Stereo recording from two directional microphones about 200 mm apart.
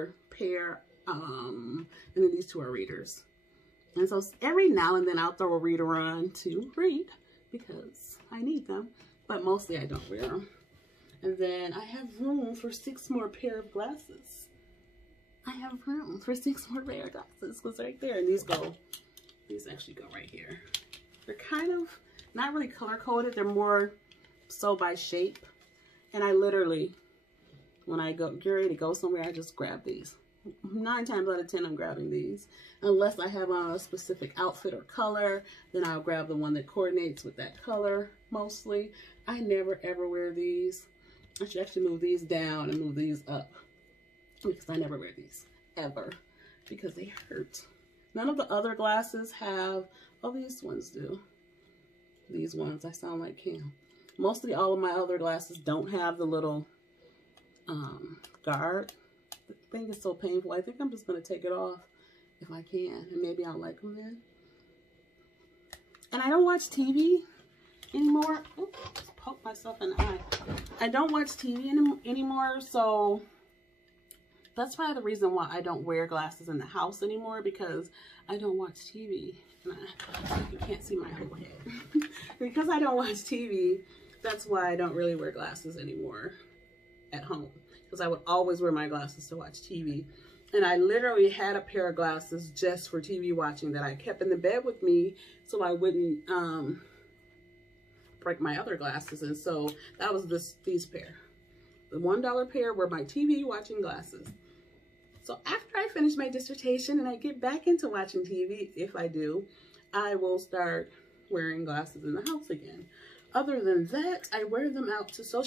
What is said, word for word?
pair, um, and then these two are readers. And so every now and then I'll throw a reader on to read because I need them, but mostly I don't wear them. And then I have room for six more pair of glasses. I have room for six more pair of glasses because right there, and these go, these actually go right here. They're kind of not really color coded. They're more so by shape. And I literally, when I go get ready to go somewhere, I just grab these. Nine times out of ten, I'm grabbing these. Unless I have on a specific outfit or color, then I'll grab the one that coordinates with that color mostly. I never ever wear these. I should actually move these down and move these up because I never wear these ever because they hurt. None of the other glasses have, oh, these ones do. These ones, I sound like Cam. Mostly all of my other glasses don't have the little um, guard. The thing is so painful. I think I'm just going to take it off if I can, and maybe I'll like them then. And I don't watch T V anymore. Oops, poke myself in the eye. I don't watch T V any anymore, so that's probably the reason why I don't wear glasses in the house anymore, because I don't watch T V. And I, you can't see my whole head. Because I don't watch T V, that's why I don't really wear glasses anymore at home. Because I would always wear my glasses to watch T V. And I literally had a pair of glasses just for T V watching that I kept in the bed with me so I wouldn't um, break my other glasses. And so that was this these pair. The one dollar pair were my T V watching glasses. So after I finish my dissertation and I get back into watching T V, if I do, I will start wearing glasses in the house again. Other than that, I wear them out to social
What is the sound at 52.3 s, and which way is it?
Speech, 15° left (ahead or behind).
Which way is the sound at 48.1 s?
15° left (ahead or behind).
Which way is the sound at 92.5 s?
5° left (ahead or behind).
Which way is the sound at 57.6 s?
20° left (ahead or behind).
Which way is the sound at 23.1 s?
15° left (ahead or behind).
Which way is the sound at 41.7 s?
15° left (ahead or behind).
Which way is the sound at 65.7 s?
20° left (ahead or behind).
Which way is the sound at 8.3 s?
15° left (ahead or behind).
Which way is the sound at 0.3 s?
10° left (ahead or behind).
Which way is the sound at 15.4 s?
10° left (ahead or behind).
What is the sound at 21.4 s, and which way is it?
Speech, 5° left (ahead or behind).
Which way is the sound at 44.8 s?
15° left (ahead or behind).